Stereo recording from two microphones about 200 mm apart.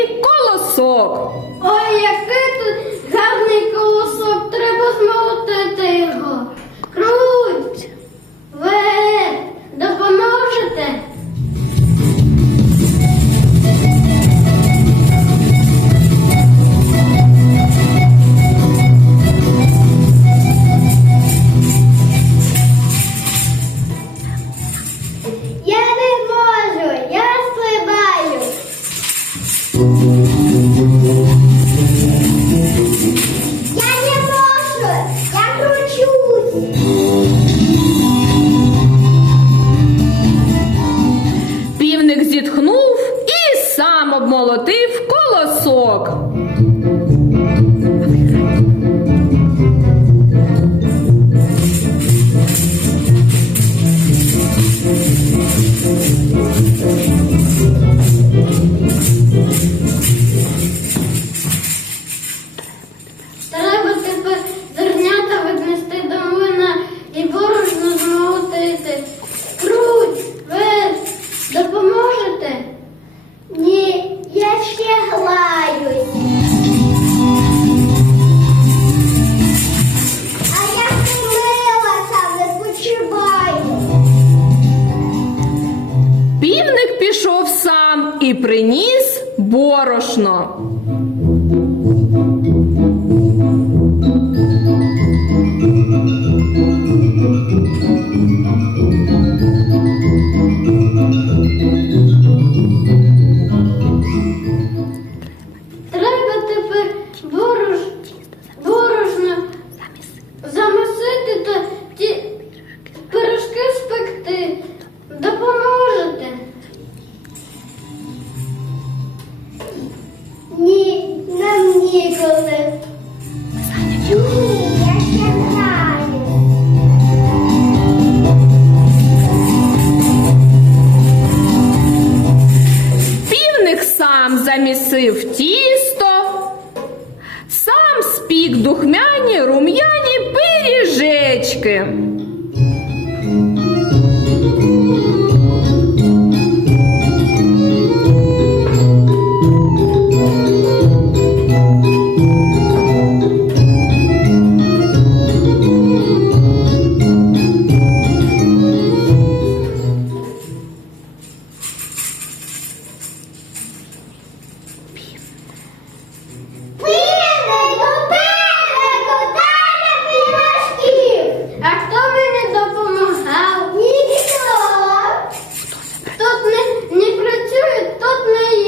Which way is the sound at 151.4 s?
55° right (ahead or behind).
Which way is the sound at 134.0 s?
50° left (ahead or behind).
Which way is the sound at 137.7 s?
50° left (ahead or behind).